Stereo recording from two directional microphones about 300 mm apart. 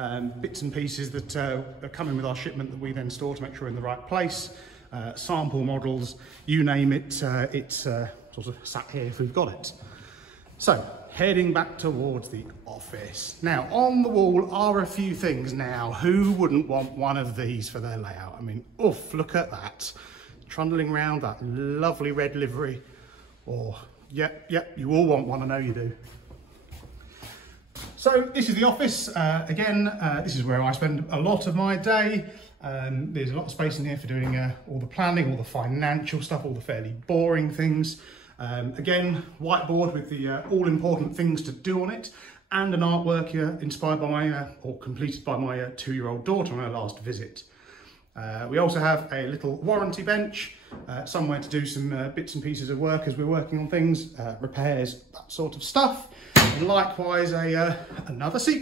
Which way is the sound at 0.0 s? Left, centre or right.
Centre.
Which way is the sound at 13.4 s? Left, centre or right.
Centre.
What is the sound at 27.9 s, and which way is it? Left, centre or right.
Speech, centre.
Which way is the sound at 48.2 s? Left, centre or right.
Centre.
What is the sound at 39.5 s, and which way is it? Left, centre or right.
Speech, centre.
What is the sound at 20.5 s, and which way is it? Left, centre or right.
Speech, centre.